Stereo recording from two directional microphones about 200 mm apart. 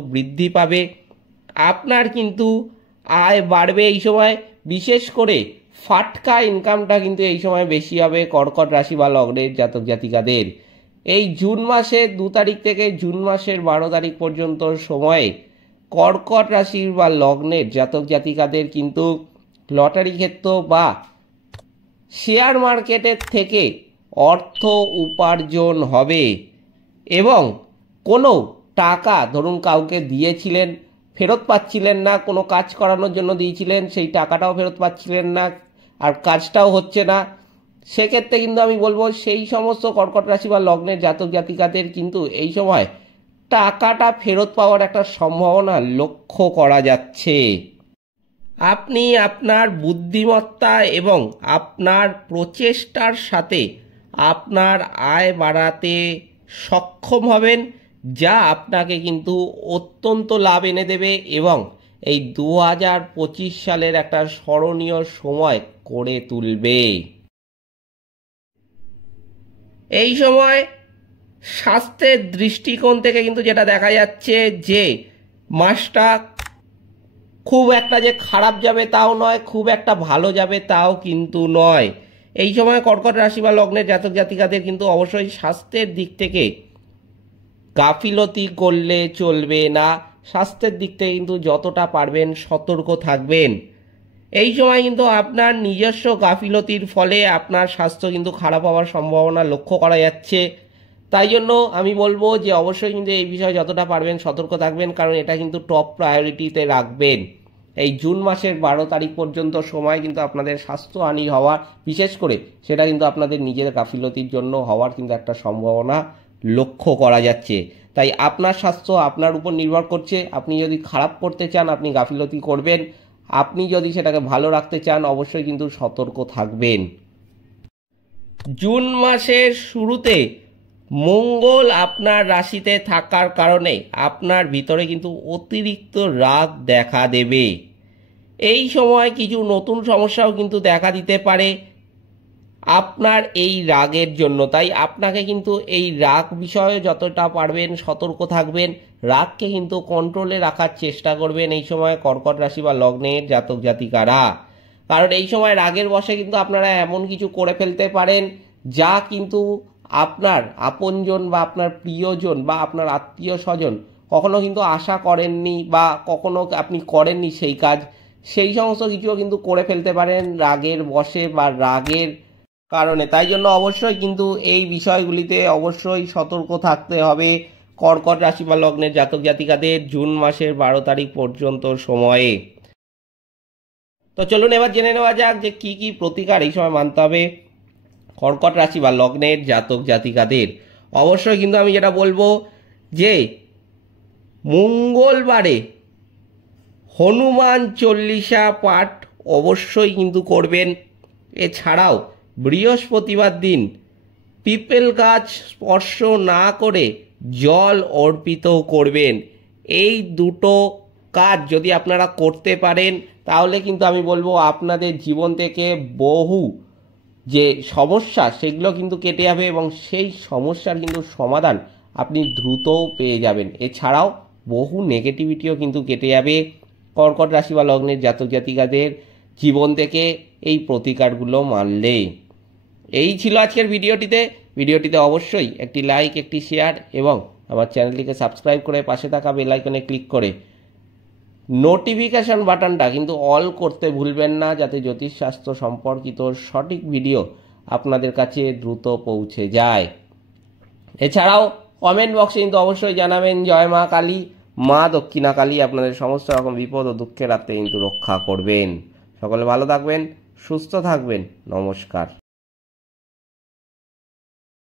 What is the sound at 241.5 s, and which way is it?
Speech, 25° right (ahead or behind).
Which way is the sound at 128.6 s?
35° right (ahead or behind).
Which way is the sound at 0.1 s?
35° right (ahead or behind).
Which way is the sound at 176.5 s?
20° right (ahead or behind).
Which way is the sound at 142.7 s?
35° right (ahead or behind).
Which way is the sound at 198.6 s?
50° right (ahead or behind).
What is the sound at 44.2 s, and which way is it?
Speech, 25° right (ahead or behind).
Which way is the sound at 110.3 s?
20° right (ahead or behind).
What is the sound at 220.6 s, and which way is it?
Speech, 25° right (ahead or behind).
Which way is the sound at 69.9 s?
45° right (ahead or behind).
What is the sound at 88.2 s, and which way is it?
Speech, 30° right (ahead or behind).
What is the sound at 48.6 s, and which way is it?
Speech, 40° right (ahead or behind).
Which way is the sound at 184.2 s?
35° right (ahead or behind).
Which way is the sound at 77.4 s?
35° right (ahead or behind).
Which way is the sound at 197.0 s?
40° right (ahead or behind).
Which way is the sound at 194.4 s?
40° right (ahead or behind).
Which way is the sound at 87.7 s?
30° right (ahead or behind).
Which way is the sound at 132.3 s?
35° right (ahead or behind).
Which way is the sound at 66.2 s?
25° right (ahead or behind).